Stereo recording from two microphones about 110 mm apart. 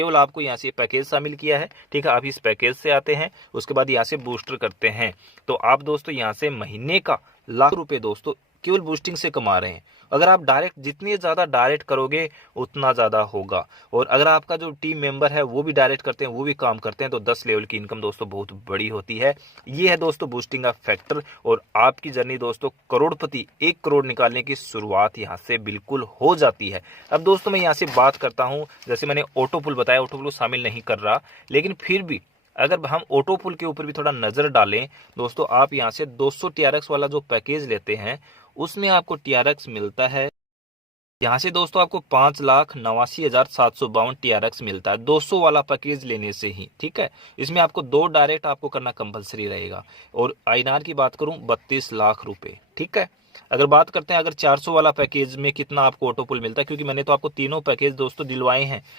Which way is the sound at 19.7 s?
20° right (ahead or behind).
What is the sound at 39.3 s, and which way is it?
Speech, 55° right (ahead or behind).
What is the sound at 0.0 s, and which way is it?
Speech, 45° right (ahead or behind).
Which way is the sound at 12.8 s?
30° right (ahead or behind).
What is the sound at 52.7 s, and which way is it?
Speech, 35° right (ahead or behind).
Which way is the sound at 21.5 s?
15° right (ahead or behind).